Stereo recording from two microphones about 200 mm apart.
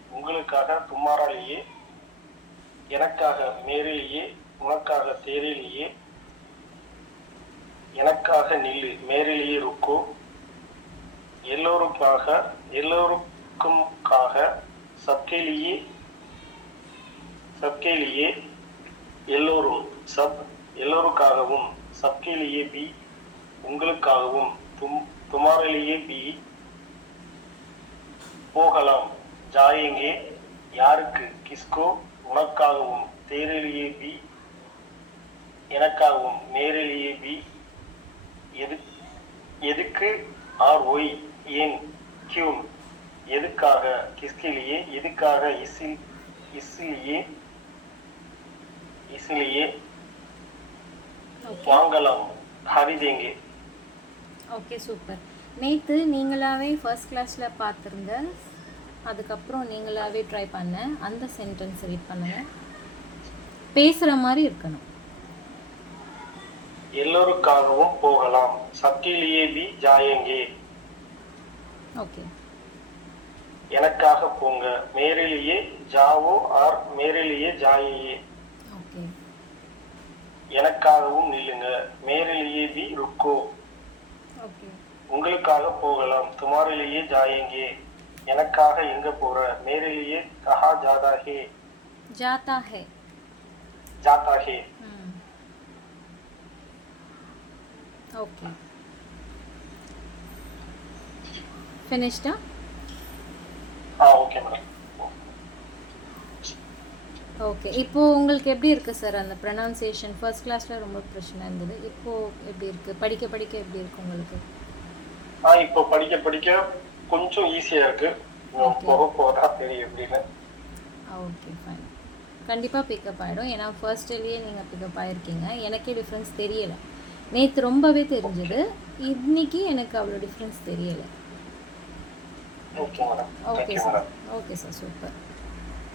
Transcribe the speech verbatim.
உங்களுக்காக தும்மாராலேயே, எனக்காக மேரிலேயே, உனக்காக தேரிலேயே, எனக்காக நில்லு மேரிலேயே ருக்கோ, எல்லோருக்காக எல்லோருக்கும்காக சப்கேலியே சப்கேலியே எல்லோரும் சப் எல்லோருக்காகவும் சப்கேலியே பி உங்களுக்காகவும் தும் துமாரிலேயே பி போகலாம் ஜாயேங்கே யாருக்கு கிஸ்கோ உனக்காகவும் தேரிலேயே பி எனக்காகவும் மேரிலேயே பி எது எதுக்கு ஆர் ஒய் ஏன் கியூன் எதுக்காக கிஸ்கிலேயே எதுக்காக இசில் இசிலியே இசிலியே வாங்கலாம் ஹரிதேங்கே. Okay super. நேற்று நீங்களாவே ஃபர்ஸ்ட் கிளாஸில் பார்த்துருங்க, அதுக்கப்புறம் நீங்களாவே ட்ரை பண்ண அந்த சென்டென்ஸ் ரீட் பண்ணுங்க. பேசுகிற மாதிரி இருக்கணும். எல்லோருக்காகவும் போகலாம் சப்கேலியே பி ஜாயேங்கே. ஓகே. எனக்காக போங்க மேரிலேயே ஜாவோ ஆர் மேரிலேயே ஜாயே. ஓகே. எனக்காகவும் நில்லுங்க மேரிலேயே பி ருக்கோ. ஓகே. உங்களுக்காக போகலாம் துமாரிலேயே ஜாயேங்கே. எனக்காக எங்க போற மேரிலேயே கஹா ஜாதா ஹே. ஜாதா ஹே ஜாதா ஹே. Okay. finished ah ah okay madam. Okay. இப்போ உங்களுக்கு எப்படி இருக்கு சார் அந்த ப்ரொனன்சியேஷன்? ஃபர்ஸ்ட் கிளாஸ்ல ரொம்ப பிரச்சனை இருந்தது, இப்போ எப்படி இருக்கு? படிக்க படிக்க எப்படி இருக்கு உங்களுக்கு? ஆ இப்போ படிக்க படிக்க கொஞ்சம் ஈஸியா இருக்கு. போக போக தான் தெரியும் எப்படின்னு. Okay fine. கண்டிப்பாக பிக்கப் ஆகிடும். ஏன்னா ஃபர்ஸ்ட்லேயே நீங்கள் பிக்கப் ஆகிருக்கீங்க. எனக்கே டிஃப்ரென்ஸ் தெரியலை. நேற்று ரொம்பவே தெரிஞ்சது, இன்னைக்கு எனக்கு அவ்வளோ டிஃப்ரென்ஸ் தெரியலை. Okay sir. Okay sir super.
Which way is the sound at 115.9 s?
35° right (ahead or behind).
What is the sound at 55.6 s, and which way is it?
A woman's voice, 10° left (ahead or behind).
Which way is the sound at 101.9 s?
20° left (ahead or behind).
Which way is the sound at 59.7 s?
20° left (ahead or behind).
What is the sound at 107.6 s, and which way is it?
A woman's voice, 20° left (ahead or behind).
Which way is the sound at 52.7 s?
35° right (ahead or behind).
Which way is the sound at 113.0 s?
20° left (ahead or behind).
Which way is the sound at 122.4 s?
20° left (ahead or behind).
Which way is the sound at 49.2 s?
35° right (ahead or behind).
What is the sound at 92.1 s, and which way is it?
A woman's voice, 20° left (ahead or behind).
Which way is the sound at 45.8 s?
30° right (ahead or behind).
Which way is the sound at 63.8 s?
20° left (ahead or behind).